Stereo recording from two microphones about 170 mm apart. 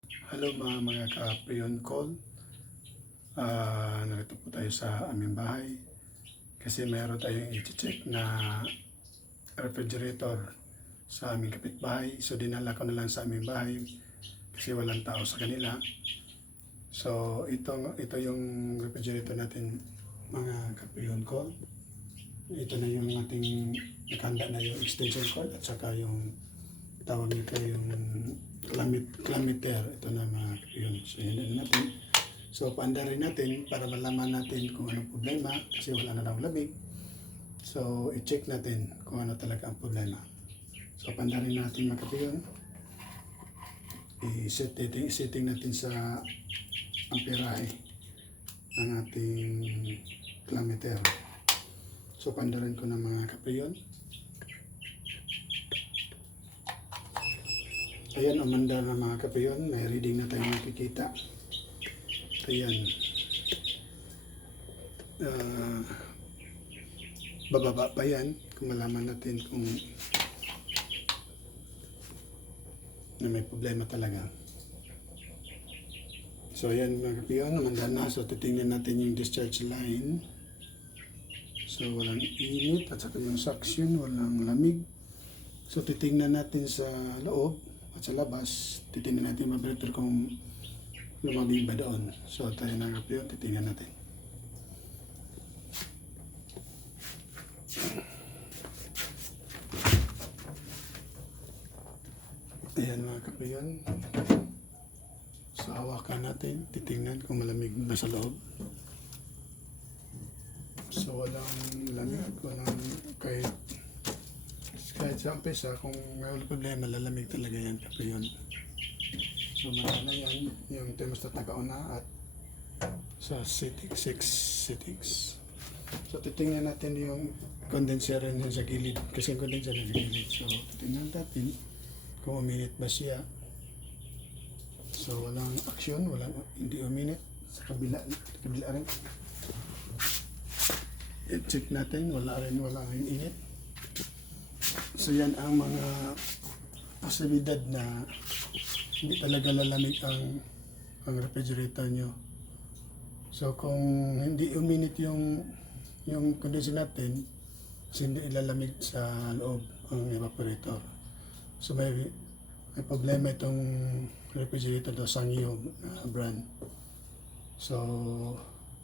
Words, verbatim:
Hello mga mga ka-Preon Call. Uh, narito po tayo sa aming bahay kasi mayroon tayong i-check na refrigerator sa aming kapitbahay. So dinala ko na lang sa aming bahay kasi walang tao sa kanila. So ito, ito yung refrigerator natin mga ka-Preon Call. Ito na yung ating nakahanda na yung extension cord at saka yung tawag nito yung clamiter. Ito na mga yun. So yun natin. So paanda rin natin para malaman natin kung anong problema kasi wala na daw lamig. So i-check natin kung ano talaga ang problema. So paanda rin natin mga kapiyon. I-setting i-setting natin sa amperahe ang ating clamiter. So paanda rin ko na mga kapiyon. Ayan, umanda na mga kapeyon. May reading na tayo makikita. Ayan. Uh, bababa pa yan. Kung malaman natin kung na may problema talaga. So ayan mga kapeyon, umanda na. So titingnan natin yung discharge line. So walang init at saka yung suction, walang lamig. So titingnan natin sa loob. At sa labas, titingnan natin mabilator kung lumabig ba doon. So tayo na nga po yun, titingnan natin. Ayan mga kapiyon. So hawakan natin, titingnan kung malamig na sa loob. So walang lamig, walang kahit kahit sa umpisa, kung may problema, lalamig talaga yan, kapiyon. So, marami na yan, yung thermostat na kauna at sa settings, six settings. So, titingnan natin yung condenser rin sa gilid, kasi yung condenser na sa gilid. So, titingnan natin kung uminit ba siya. So, walang action, walang, hindi uminit. Sa kabila, kabila rin. I-check natin, wala rin, wala rin init. So yan ang mga posibilidad na hindi talaga lalamig ang, ang refrigerator nyo. So kung hindi uminit yung, yung condenser natin, kasi hindi ilalamig sa loob ang evaporator. So may, may problema itong refrigerator do Sangyong uh, brand. So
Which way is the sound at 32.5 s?
35° left (ahead or behind).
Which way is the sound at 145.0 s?
15° left (ahead or behind).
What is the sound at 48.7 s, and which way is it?
Speech, 35° left (ahead or behind).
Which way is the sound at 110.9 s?
40° left (ahead or behind).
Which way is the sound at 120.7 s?
40° left (ahead or behind).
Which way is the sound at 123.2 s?
40° left (ahead or behind).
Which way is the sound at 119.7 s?
25° left (ahead or behind).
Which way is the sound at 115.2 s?
45° left (ahead or behind).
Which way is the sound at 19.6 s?
50° left (ahead or behind).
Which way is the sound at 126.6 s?
35° left (ahead or behind).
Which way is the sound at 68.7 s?
60° left (ahead or behind).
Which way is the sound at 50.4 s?
35° left (ahead or behind).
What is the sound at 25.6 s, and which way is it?
Speech, 30° left (ahead or behind).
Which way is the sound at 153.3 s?
25° left (ahead or behind).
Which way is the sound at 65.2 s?
65° left (ahead or behind).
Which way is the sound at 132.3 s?
40° left (ahead or behind).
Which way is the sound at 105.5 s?
35° left (ahead or behind).